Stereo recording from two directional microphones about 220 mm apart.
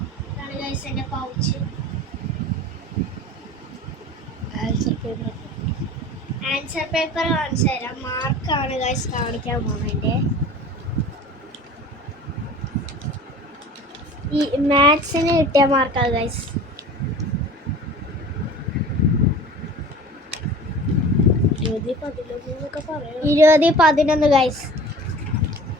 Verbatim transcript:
ഇതാണ് ഗൈസ് എൻ്റെ pouch. Answer paper answer paper കാണിച്ചു തരാം. മാർക്കാണ് ഗൈസ് കാണിക്കാൻ പോകുന്നതിൻ്റെ. ഈ മാത്സിന് കിട്ടിയ മാർക്കാണ് ഗൈസ്. ഇരുപത് പതിനൊന്നൊക്കെ പറയാം. ഇരുപത് പതിനൊന്ന് ഗൈസ്.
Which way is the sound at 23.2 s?
10° right (ahead or behind).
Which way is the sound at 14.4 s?
20° right (ahead or behind).